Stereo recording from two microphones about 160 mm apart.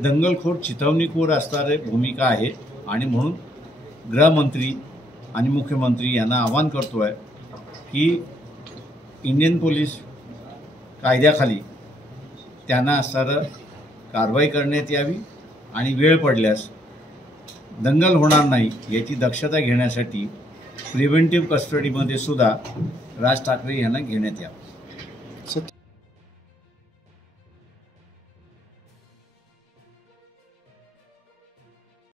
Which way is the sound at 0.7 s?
10° left (ahead or behind).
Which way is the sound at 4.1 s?
10° left (ahead or behind).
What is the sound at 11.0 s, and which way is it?
A man's voice, 10° left (ahead or behind).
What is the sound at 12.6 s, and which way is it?
A man's voice, 10° left (ahead or behind).